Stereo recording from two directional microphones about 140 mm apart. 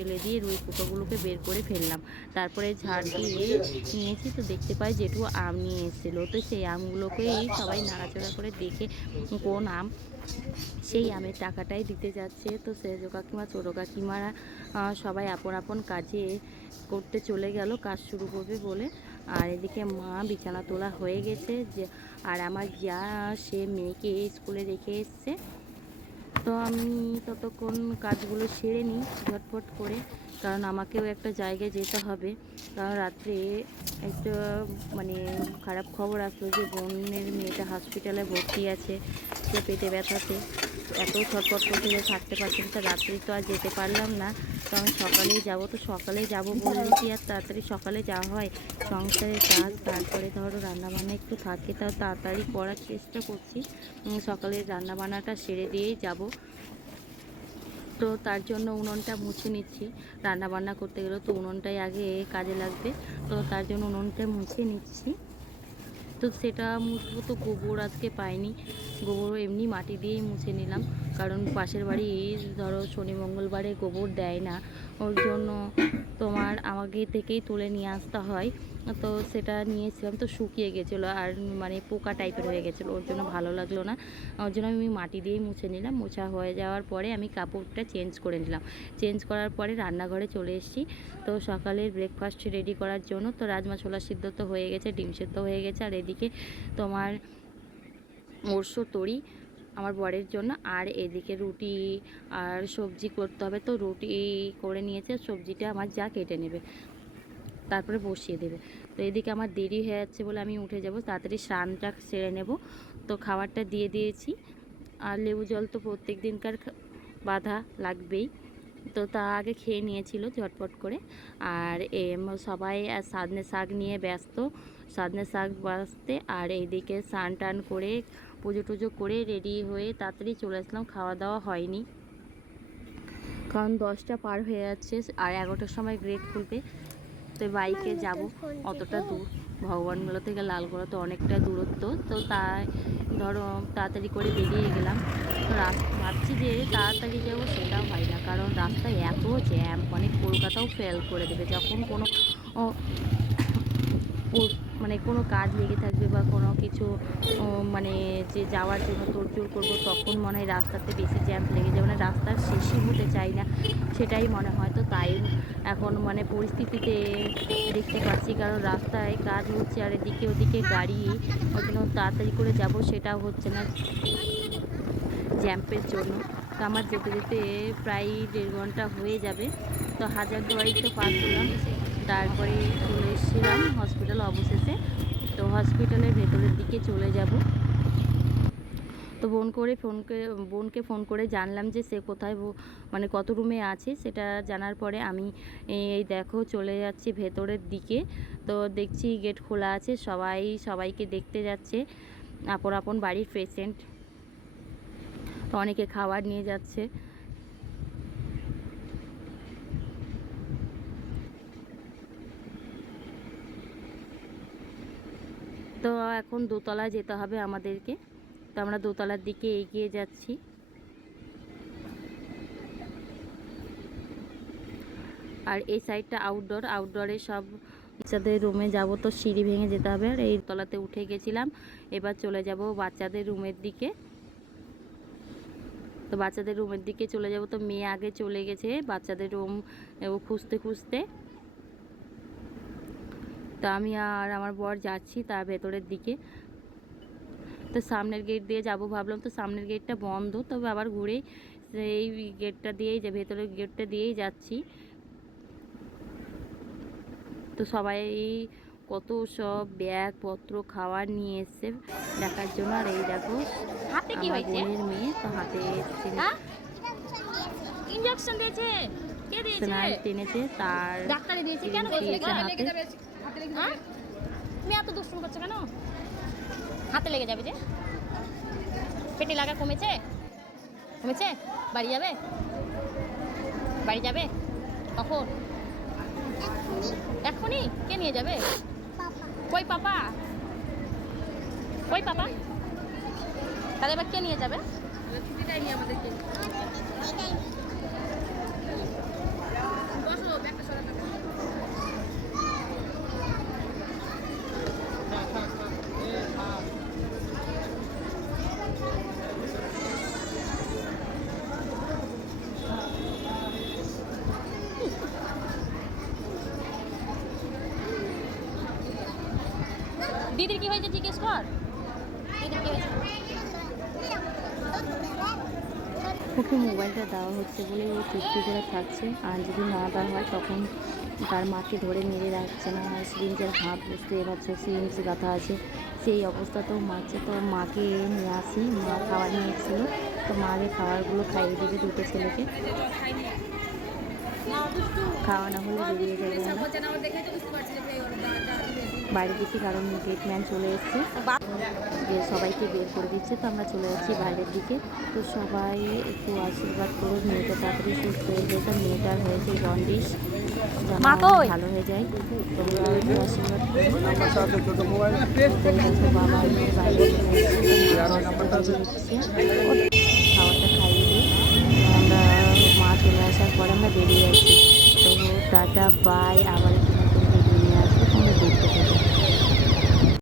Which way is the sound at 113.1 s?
Centre (ahead or behind).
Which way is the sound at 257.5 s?
10° right (ahead or behind).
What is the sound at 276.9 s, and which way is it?
Speech, 10° left (ahead or behind).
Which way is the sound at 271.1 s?
20° left (ahead or behind).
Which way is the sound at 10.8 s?
10° right (ahead or behind).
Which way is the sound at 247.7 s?
5° right (ahead or behind).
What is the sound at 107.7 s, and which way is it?
Speech, 5° right (ahead or behind).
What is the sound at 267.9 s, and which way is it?
Speech, 15° left (ahead or behind).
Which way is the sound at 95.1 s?
5° right (ahead or behind).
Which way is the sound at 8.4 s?
Centre (ahead or behind).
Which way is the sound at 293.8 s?
5° left (ahead or behind).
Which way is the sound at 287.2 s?
5° left (ahead or behind).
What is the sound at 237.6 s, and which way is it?
Speech, 10° right (ahead or behind).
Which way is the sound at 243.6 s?
10° right (ahead or behind).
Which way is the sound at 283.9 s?
Centre (ahead or behind).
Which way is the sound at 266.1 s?
5° left (ahead or behind).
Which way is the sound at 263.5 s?
5° right (ahead or behind).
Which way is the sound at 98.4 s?
5° right (ahead or behind).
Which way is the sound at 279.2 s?
5° left (ahead or behind).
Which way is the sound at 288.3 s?
10° right (ahead or behind).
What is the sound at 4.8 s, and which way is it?
Speech, 5° right (ahead or behind).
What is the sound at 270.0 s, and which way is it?
A woman's voice, 10° right (ahead or behind).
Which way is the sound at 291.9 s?
10° left (ahead or behind).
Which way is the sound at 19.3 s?
15° right (ahead or behind).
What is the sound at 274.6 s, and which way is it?
A woman's voice, 20° left (ahead or behind).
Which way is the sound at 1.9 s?
10° right (ahead or behind).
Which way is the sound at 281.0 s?
10° left (ahead or behind).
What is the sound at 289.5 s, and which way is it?
A woman's voice, 10° left (ahead or behind).